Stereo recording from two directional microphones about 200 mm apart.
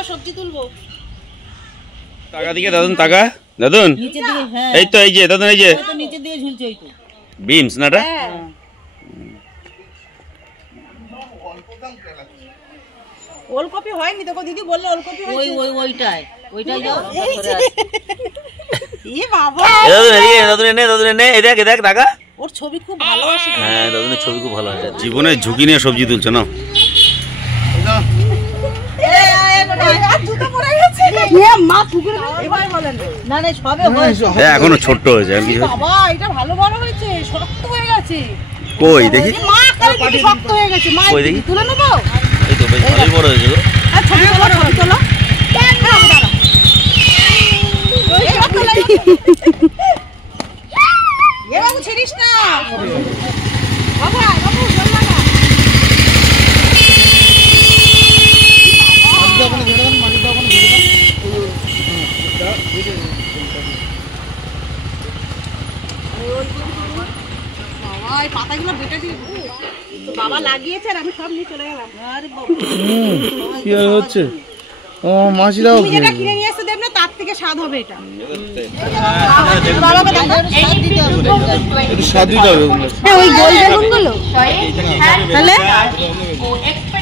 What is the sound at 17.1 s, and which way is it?
Speech, 35° left (ahead or behind).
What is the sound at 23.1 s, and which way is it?
Music, 35° left (ahead or behind).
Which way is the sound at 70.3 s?
5° left (ahead or behind).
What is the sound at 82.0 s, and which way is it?
Speech, 35° right (ahead or behind).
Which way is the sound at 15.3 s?
55° left (ahead or behind).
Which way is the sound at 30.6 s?
Centre (ahead or behind).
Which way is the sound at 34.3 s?
15° left (ahead or behind).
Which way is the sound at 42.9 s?
5° left (ahead or behind).